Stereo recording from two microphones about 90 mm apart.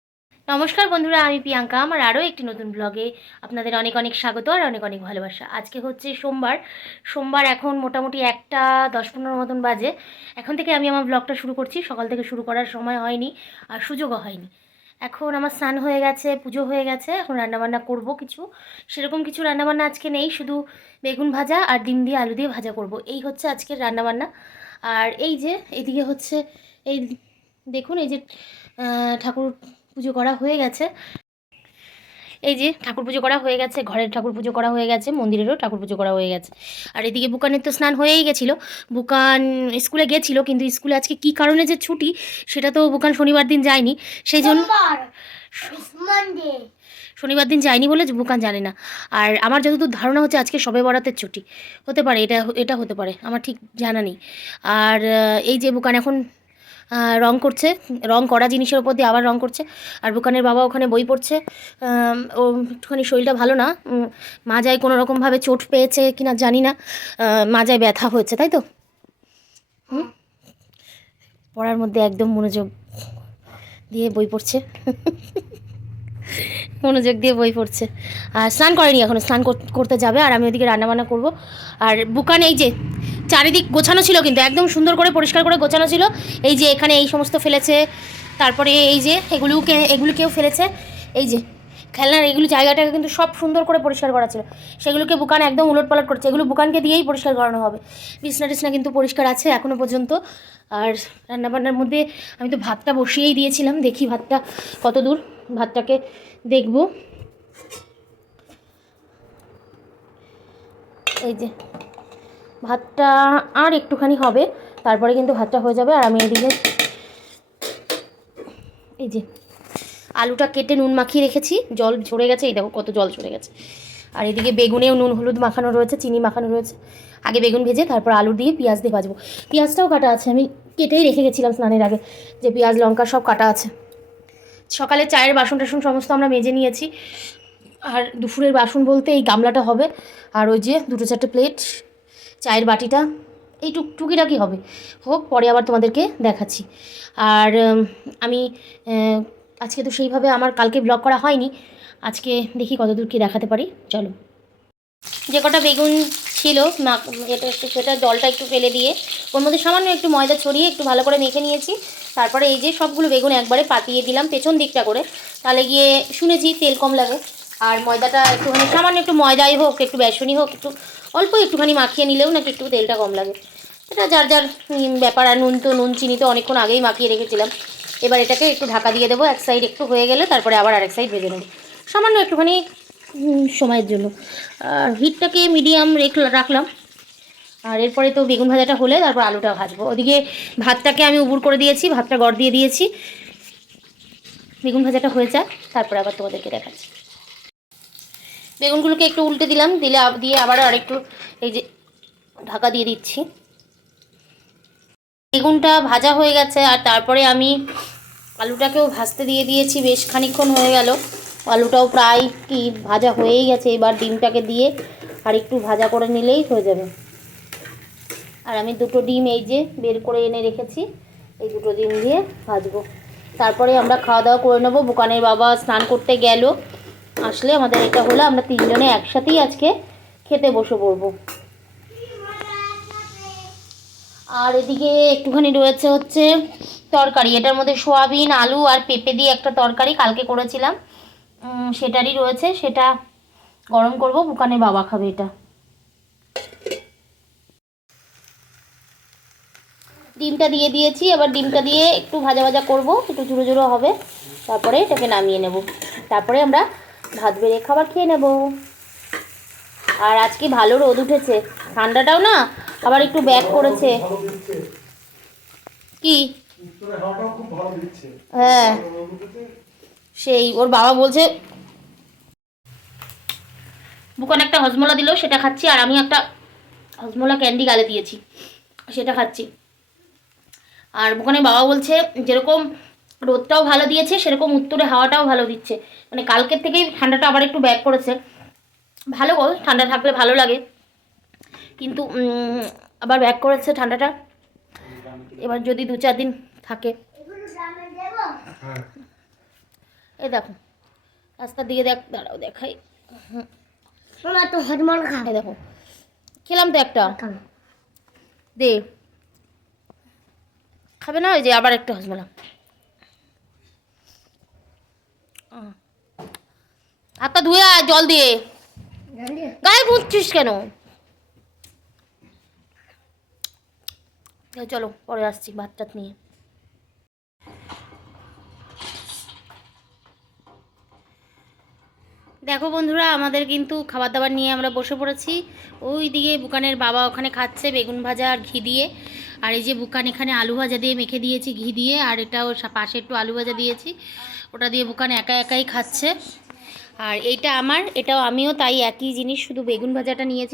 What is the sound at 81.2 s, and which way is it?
A woman's voice, 55° right (ahead or behind).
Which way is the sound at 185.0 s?
65° right (ahead or behind).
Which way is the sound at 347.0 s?
5° right (ahead or behind).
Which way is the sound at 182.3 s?
30° right (ahead or behind).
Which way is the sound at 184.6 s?
50° right (ahead or behind).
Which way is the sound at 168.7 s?
20° right (ahead or behind).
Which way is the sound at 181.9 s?
40° right (ahead or behind).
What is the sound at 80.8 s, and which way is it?
A woman's voice, 40° right (ahead or behind).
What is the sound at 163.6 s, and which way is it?
Speech, 20° right (ahead or behind).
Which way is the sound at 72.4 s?
30° right (ahead or behind).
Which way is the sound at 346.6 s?
20° right (ahead or behind).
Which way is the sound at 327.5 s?
20° right (ahead or behind).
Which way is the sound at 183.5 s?
75° right (ahead or behind).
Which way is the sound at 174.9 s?
25° right (ahead or behind).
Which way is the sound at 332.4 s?
25° right (ahead or behind).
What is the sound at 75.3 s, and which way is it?
A woman's voice, 30° right (ahead or behind).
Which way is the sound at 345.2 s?
80° right.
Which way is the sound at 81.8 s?
25° right (ahead or behind).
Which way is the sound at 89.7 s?
25° right (ahead or behind).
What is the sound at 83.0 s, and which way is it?
A woman's voice, 5° left (ahead or behind).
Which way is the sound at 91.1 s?
35° right (ahead or behind).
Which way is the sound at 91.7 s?
Centre (ahead or behind).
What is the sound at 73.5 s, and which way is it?
Speech, 40° right (ahead or behind).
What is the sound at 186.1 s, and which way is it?
Speech, 45° right (ahead or behind).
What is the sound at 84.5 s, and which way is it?
A woman's voice, 25° right (ahead or behind).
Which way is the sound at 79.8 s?
40° right (ahead or behind).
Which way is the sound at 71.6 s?
25° right (ahead or behind).